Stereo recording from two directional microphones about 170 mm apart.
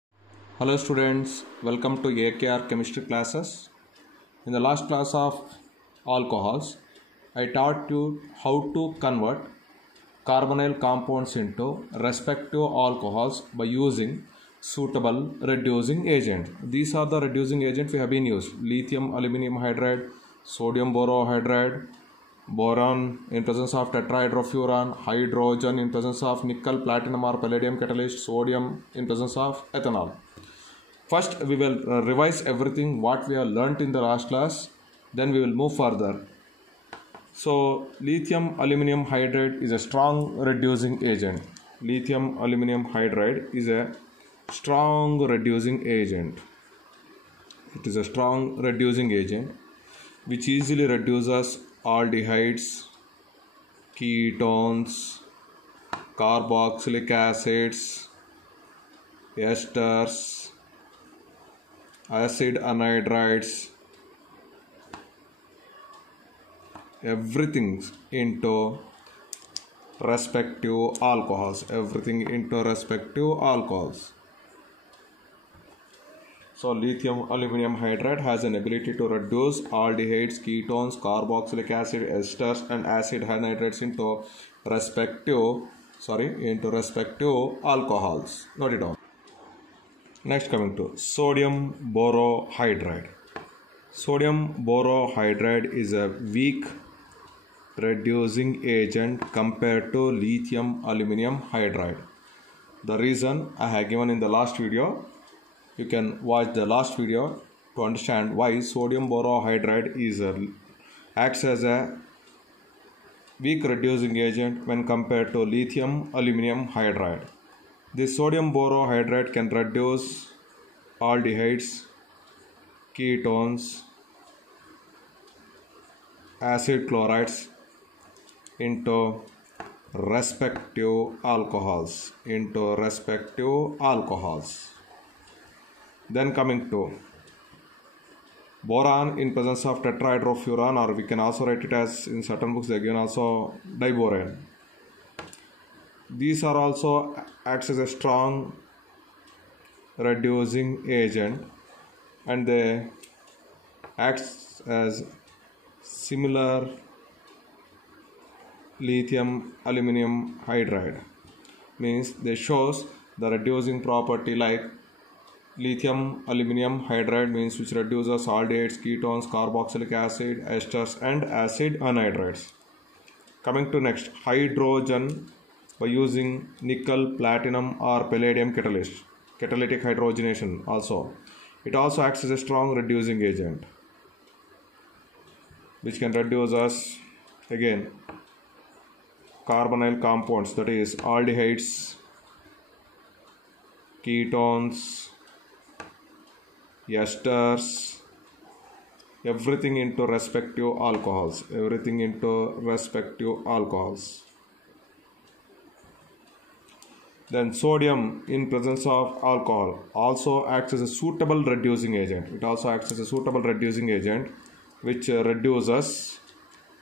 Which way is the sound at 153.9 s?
50° left (ahead or behind).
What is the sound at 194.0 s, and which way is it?
Speech, 50° left (ahead or behind).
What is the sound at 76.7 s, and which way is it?
Speech, 50° left (ahead or behind).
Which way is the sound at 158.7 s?
50° left (ahead or behind).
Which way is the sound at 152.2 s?
45° left (ahead or behind).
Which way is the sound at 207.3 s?
45° left (ahead or behind).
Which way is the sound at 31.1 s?
35° left (ahead or behind).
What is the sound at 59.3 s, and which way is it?
Speech, 45° left (ahead or behind).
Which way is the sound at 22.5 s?
40° left (ahead or behind).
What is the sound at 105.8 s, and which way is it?
Speech, 40° left (ahead or behind).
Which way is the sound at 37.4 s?
45° left (ahead or behind).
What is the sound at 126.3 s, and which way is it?
Speech, 45° left (ahead or behind).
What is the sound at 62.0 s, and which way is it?
Speech, 45° left (ahead or behind).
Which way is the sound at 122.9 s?
45° left (ahead or behind).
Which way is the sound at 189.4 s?
50° left (ahead or behind).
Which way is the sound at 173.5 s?
45° left (ahead or behind).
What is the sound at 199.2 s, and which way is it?
Speech, 45° left (ahead or behind).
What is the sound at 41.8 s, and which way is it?
Speech, 40° left (ahead or behind).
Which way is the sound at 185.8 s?
45° left (ahead or behind).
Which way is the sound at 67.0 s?
45° left (ahead or behind).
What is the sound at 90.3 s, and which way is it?
Speech, 45° left (ahead or behind).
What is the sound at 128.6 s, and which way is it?
Speech, 45° left (ahead or behind).